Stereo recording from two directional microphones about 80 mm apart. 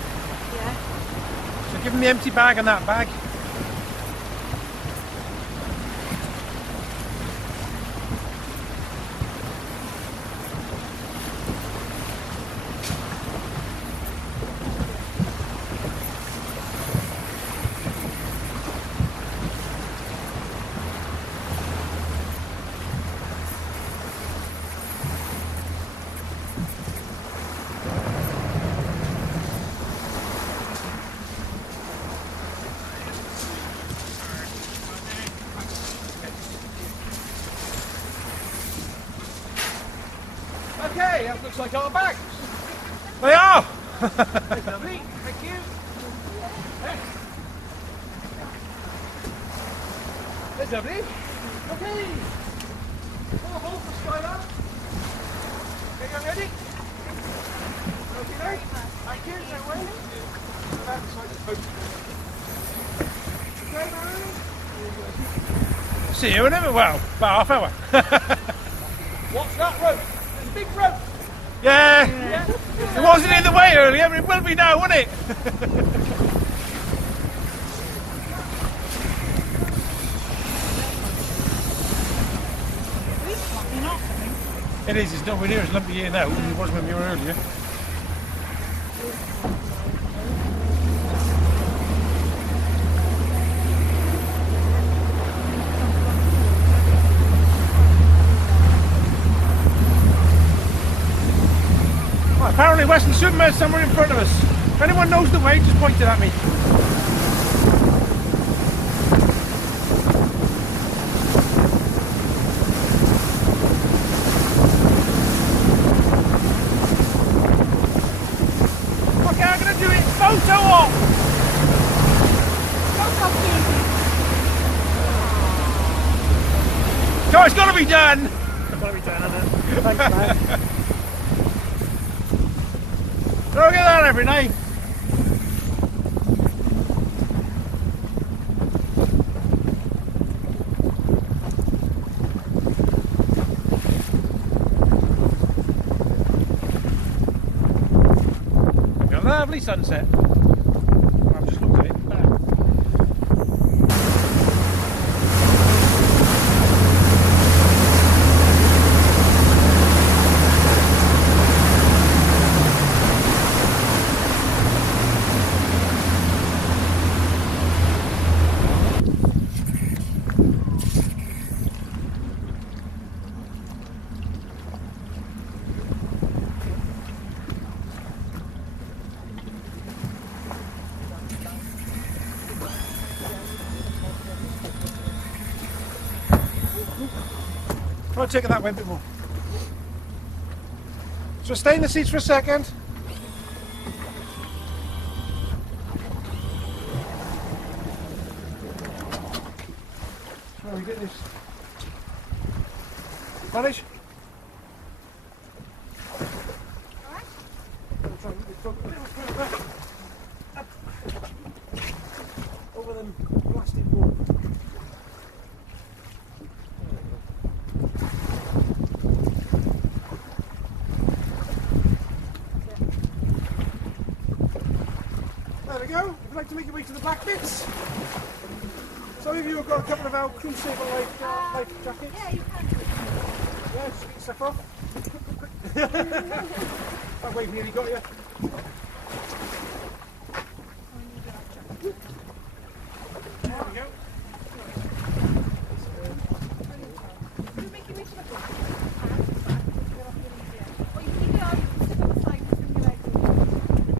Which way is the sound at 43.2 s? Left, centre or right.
Centre.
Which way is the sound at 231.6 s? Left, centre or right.
Left.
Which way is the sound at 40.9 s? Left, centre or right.
Centre.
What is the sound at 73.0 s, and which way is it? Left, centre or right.
A man's voice, centre.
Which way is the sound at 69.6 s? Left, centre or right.
Centre.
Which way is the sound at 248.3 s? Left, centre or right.
Left.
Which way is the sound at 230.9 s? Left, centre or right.
Left.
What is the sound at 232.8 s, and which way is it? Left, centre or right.
Boat, left.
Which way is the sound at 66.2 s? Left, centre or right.
Centre.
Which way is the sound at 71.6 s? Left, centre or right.
Centre.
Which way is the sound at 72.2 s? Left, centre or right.
Centre.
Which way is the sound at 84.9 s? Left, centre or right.
Centre.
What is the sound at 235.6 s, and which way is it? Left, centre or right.
Speech, left.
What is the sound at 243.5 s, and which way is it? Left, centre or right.
Boat, left.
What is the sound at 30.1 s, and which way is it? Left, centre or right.
Waves, left.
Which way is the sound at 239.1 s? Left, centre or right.
Left.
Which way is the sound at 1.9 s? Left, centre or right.
Centre.